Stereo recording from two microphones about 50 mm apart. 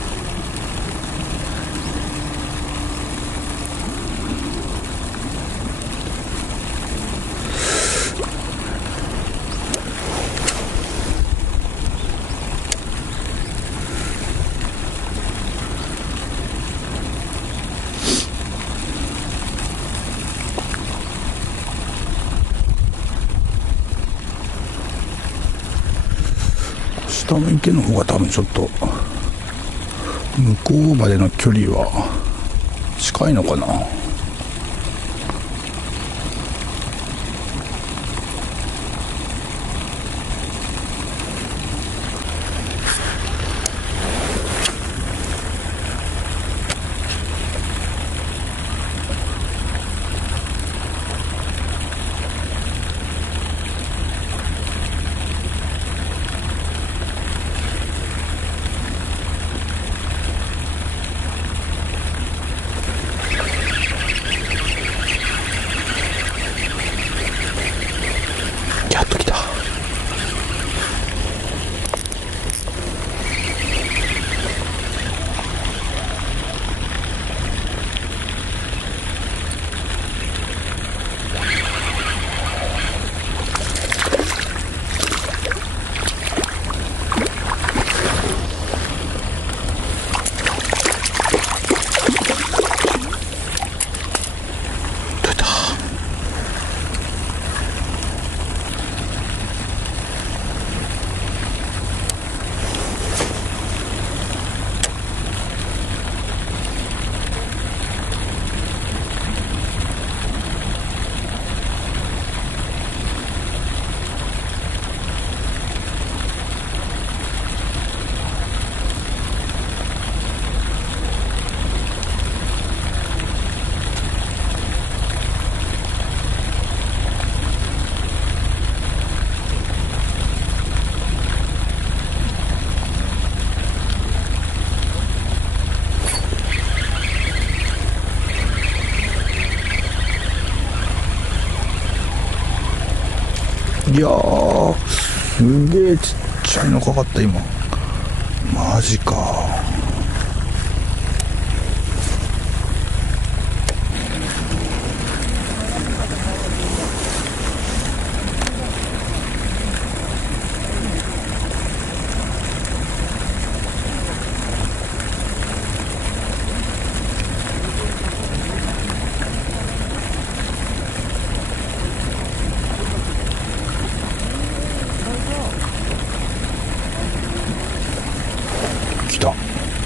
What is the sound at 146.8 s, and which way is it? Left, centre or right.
Speech, centre.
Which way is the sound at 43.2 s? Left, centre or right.
Left.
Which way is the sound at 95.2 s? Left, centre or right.
Centre.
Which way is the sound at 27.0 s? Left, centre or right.
Centre.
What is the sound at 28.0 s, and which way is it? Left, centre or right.
Speech, centre.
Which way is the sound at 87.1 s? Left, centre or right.
Right.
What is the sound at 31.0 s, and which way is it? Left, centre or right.
Speech, centre.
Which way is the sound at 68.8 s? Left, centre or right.
Centre.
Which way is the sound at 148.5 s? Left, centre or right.
Centre.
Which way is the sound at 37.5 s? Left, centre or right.
Left.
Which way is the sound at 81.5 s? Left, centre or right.
Centre.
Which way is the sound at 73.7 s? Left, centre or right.
Left.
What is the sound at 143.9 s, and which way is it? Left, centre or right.
Speech, centre.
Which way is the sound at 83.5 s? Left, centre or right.
Centre.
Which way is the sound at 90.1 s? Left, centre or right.
Centre.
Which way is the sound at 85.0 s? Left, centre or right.
Centre.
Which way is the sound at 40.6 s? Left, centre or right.
Left.